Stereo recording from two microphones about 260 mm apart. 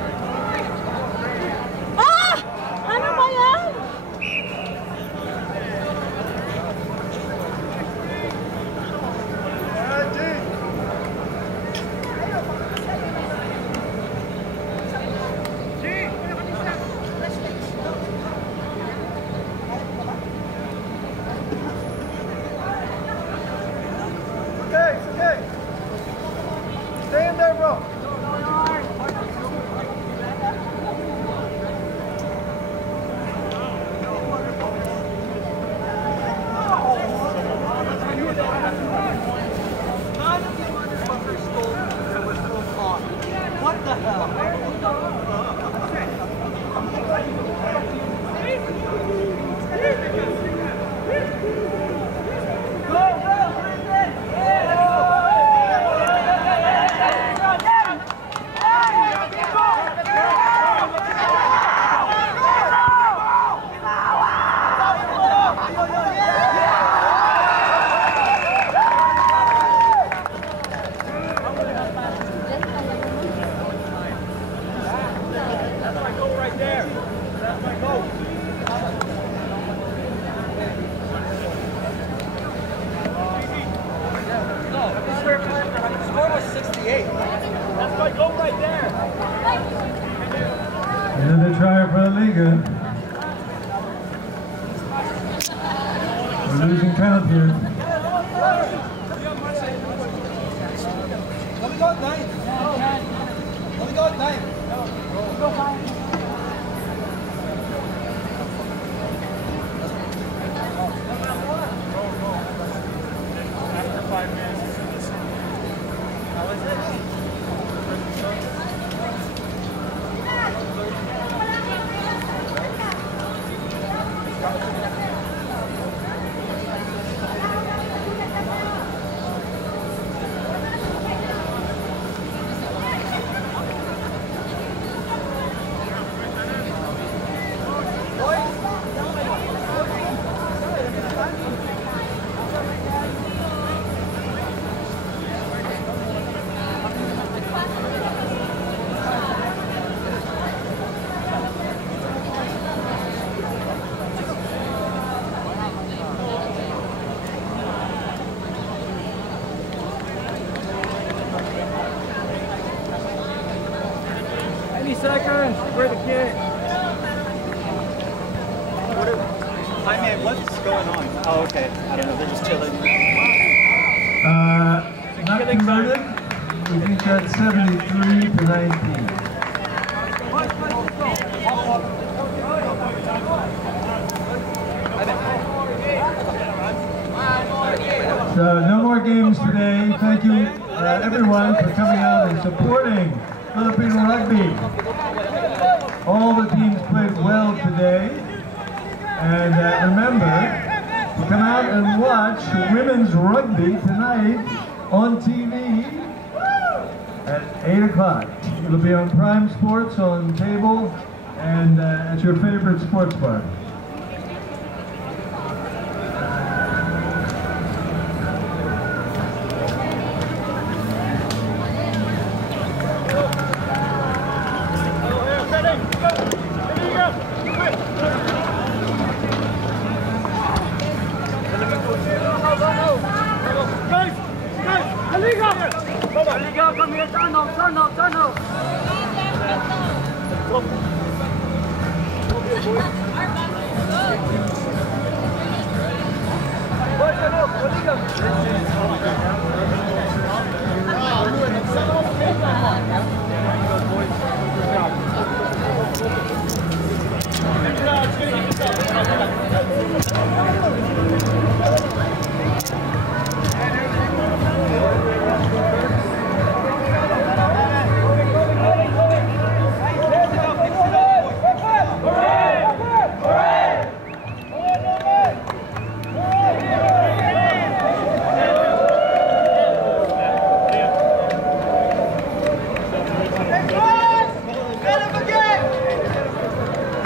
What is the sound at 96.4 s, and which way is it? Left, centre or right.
Speech, centre.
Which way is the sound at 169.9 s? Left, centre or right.
Centre.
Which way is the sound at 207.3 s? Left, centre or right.
Centre.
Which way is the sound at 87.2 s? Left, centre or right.
Centre.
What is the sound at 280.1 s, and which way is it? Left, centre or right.
Run, centre.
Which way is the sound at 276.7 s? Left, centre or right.
Centre.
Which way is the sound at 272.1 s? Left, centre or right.
Centre.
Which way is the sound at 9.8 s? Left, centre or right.
Centre.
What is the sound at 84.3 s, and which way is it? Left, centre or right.
Vehicle, centre.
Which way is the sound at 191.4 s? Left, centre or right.
Centre.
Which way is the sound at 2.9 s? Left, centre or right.
Centre.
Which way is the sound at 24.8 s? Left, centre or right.
Centre.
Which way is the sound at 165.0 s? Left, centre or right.
Centre.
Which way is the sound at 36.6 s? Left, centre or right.
Centre.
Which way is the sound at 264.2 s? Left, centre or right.
Centre.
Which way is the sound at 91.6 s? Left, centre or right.
Centre.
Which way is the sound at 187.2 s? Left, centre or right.
Centre.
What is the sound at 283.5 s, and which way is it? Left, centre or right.
Run, centre.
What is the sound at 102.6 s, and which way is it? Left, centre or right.
Vehicle, centre.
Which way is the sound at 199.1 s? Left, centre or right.
Centre.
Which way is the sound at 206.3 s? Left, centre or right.
Centre.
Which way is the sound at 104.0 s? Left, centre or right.
Centre.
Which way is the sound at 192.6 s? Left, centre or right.
Centre.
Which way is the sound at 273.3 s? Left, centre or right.
Centre.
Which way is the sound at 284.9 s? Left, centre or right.
Centre.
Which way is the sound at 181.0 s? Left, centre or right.
Centre.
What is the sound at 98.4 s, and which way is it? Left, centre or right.
Run, centre.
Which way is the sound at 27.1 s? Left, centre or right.
Centre.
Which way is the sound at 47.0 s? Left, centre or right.
Centre.